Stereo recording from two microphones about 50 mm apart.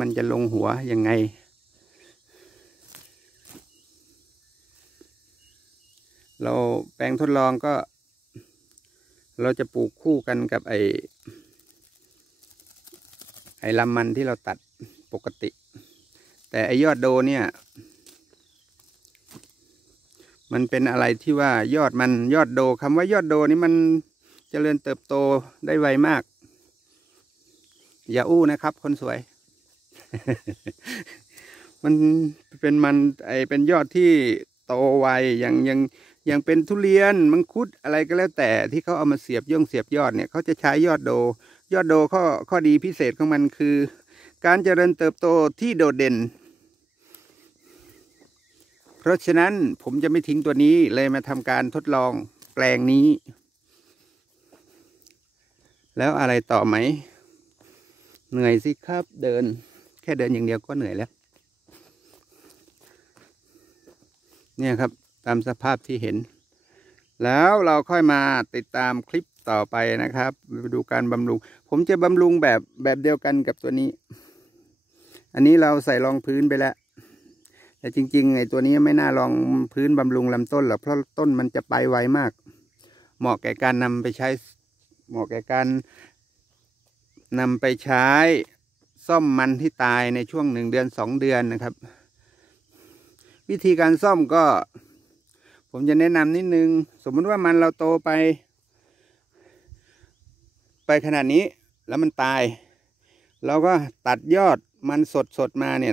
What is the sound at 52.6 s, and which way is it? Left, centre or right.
Speech, left.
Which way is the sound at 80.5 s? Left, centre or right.
Left.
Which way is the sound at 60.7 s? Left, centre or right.
Centre.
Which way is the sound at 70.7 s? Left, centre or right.
Left.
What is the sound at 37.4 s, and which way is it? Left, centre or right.
Speech, centre.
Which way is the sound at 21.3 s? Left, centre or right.
Centre.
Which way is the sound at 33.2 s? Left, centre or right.
Centre.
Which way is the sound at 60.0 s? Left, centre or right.
Centre.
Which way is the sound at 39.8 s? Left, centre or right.
Centre.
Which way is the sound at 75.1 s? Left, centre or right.
Left.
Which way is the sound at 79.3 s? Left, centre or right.
Left.